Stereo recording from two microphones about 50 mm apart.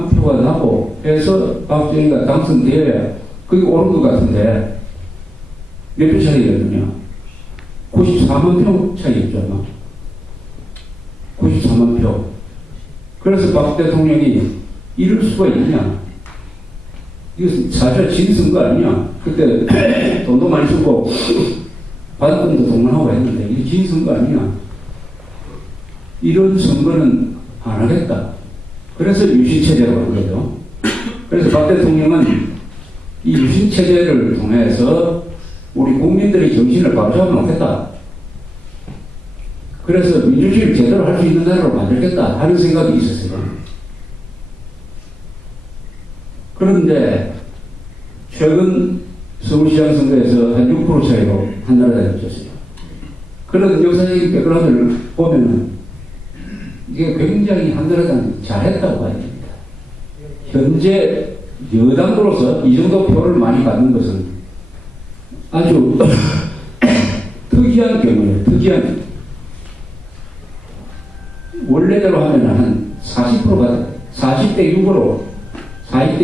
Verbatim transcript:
표가 나고 해서 박정희가 당선되어야 그게 옳은 것 같은데 몇 표 차이거든요. 구십사만 표 차이였잖아. 구십사만 표. 그래서 박 대통령이 이럴 수가 있냐. 이것은 사실 진승 거 아니냐. 그때 돈도 많이 쓰고 반권도 동원하고 했는데 이게 진승 거 아니냐. 이런 선거는 안 하겠다. 그래서 유신체제라고 한 거죠. 그래서 박 대통령은 이 유신체제를 통해서 우리 국민들의 정신을 바로잡아놓겠다. 그래서 민주주의를 제대로 할 수 있는 나라로 만들겠다 하는 생각이 있었어요. 그런데 최근 서울시장 선거에서 한 육 퍼센트 차이로 한나라당이 졌어요. 그런 역사적인 백그라운드를 보면은 이게 굉장히 한나라당이 잘했다고 봐야 됩니다. 현재 여당으로서 이 정도 표를 많이 받는 것은 아주 특이한 경우예요. 특이한. 원래대로 하면 한 사십 퍼센트가 사십 대 육으로 사십 대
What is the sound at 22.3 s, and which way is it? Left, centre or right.
A man's voice, centre.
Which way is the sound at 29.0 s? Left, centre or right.
Left.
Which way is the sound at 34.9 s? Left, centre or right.
Centre.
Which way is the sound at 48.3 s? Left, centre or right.
Left.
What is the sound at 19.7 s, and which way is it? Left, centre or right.
Speech, left.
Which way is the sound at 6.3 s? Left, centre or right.
Centre.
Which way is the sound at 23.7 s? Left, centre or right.
Left.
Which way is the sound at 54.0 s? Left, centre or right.
Centre.